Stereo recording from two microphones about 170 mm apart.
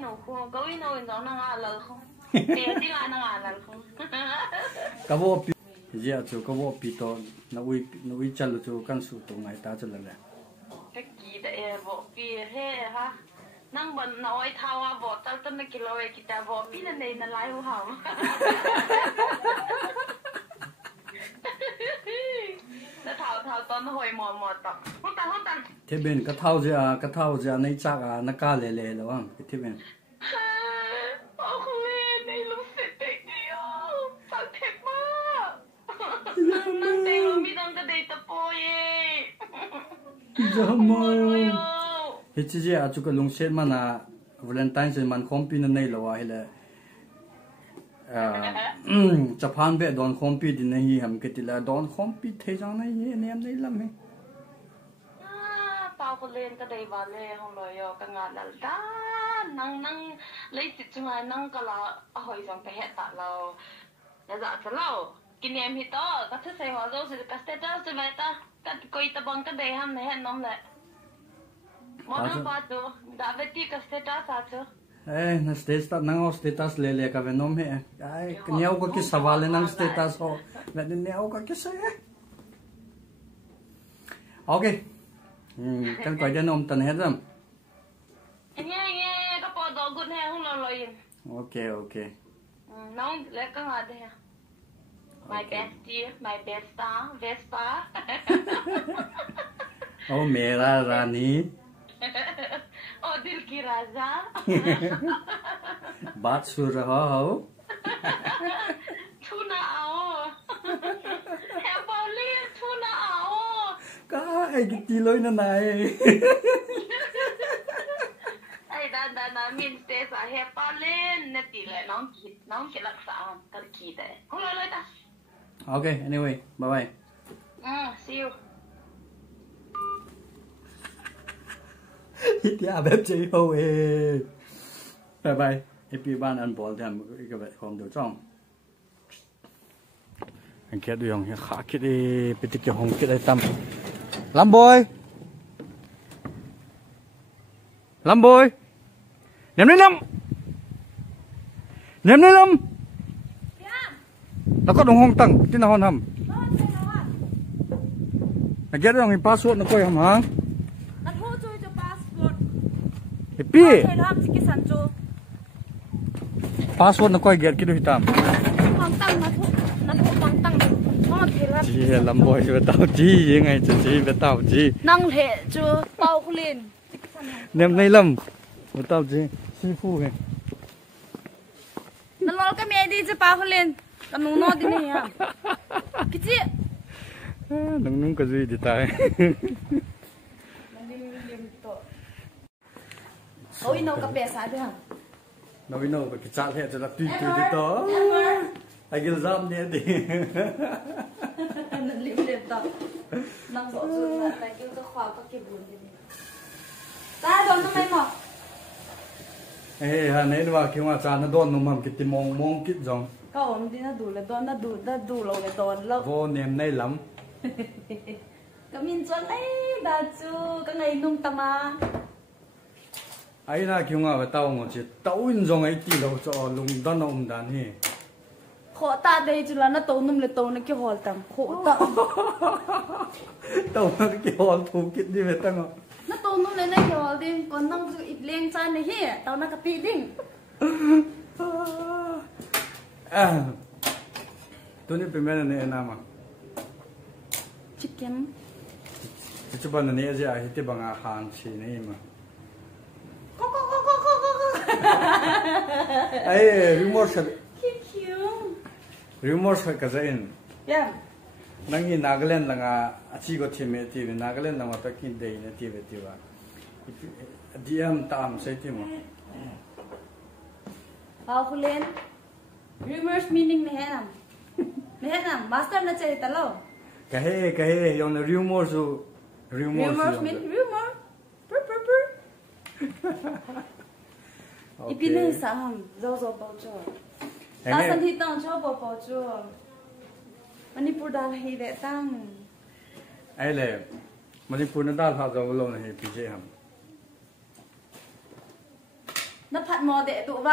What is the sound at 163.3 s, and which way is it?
Speech, 10° left (ahead or behind).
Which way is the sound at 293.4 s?
5° left (ahead or behind).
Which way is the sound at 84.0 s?
15° left (ahead or behind).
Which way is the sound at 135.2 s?
10° left (ahead or behind).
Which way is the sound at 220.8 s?
Centre (ahead or behind).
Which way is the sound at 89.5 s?
5° left (ahead or behind).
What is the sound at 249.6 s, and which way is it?
Speech, 15° left (ahead or behind).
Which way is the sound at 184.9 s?
5° left (ahead or behind).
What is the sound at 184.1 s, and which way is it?
Speech, centre (ahead or behind).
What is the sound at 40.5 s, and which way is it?
Speech, 10° left (ahead or behind).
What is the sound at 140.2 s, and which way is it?
Speech, 10° right (ahead or behind).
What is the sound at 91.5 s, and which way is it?
Speech, 10° left (ahead or behind).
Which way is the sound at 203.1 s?
15° left (ahead or behind).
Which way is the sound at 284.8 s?
5° left (ahead or behind).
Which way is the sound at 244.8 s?
10° left (ahead or behind).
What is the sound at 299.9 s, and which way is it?
A woman's voice, centre (ahead or behind).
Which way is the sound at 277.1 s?
15° left (ahead or behind).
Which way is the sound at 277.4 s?
15° left (ahead or behind).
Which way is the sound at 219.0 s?
10° right (ahead or behind).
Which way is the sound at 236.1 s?
Centre (ahead or behind).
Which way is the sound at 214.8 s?
5° left (ahead or behind).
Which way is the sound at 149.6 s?
5° right (ahead or behind).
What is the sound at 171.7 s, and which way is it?
Speech, centre (ahead or behind).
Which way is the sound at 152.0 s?
10° right (ahead or behind).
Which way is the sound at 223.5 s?
10° left (ahead or behind).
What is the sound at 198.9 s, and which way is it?
A man's voice, 10° left (ahead or behind).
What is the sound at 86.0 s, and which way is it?
Speech, 10° left (ahead or behind).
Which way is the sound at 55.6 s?
5° left (ahead or behind).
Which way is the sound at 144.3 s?
20° right (ahead or behind).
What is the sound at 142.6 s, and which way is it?
Speech, 35° right (ahead or behind).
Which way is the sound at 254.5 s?
Centre (ahead or behind).